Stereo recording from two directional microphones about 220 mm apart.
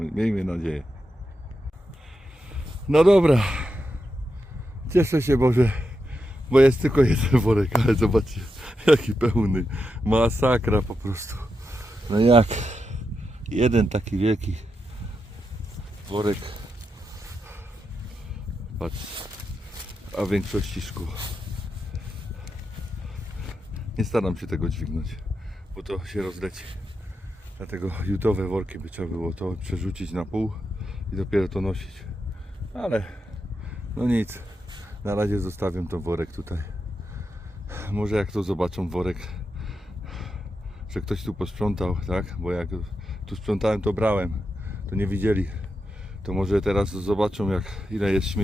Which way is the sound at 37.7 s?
10° right (ahead or behind).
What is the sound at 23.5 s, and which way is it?
Speech, centre (ahead or behind).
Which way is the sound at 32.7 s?
5° left (ahead or behind).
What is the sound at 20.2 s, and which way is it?
Speech, centre (ahead or behind).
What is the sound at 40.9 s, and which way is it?
Speech, centre (ahead or behind).